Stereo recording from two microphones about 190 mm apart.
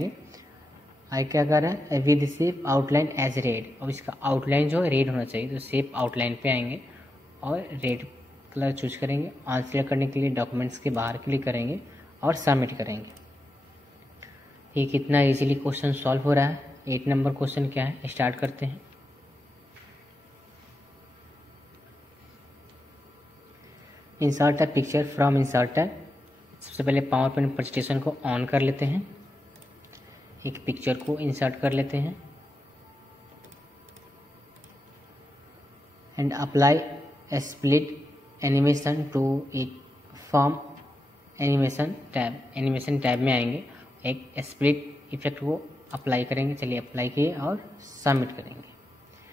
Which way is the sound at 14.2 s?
10° right (ahead or behind).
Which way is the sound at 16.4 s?
15° right (ahead or behind).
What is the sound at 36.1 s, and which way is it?
Speech, 15° right (ahead or behind).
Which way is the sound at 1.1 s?
15° right (ahead or behind).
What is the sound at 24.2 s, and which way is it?
Speech, 15° right (ahead or behind).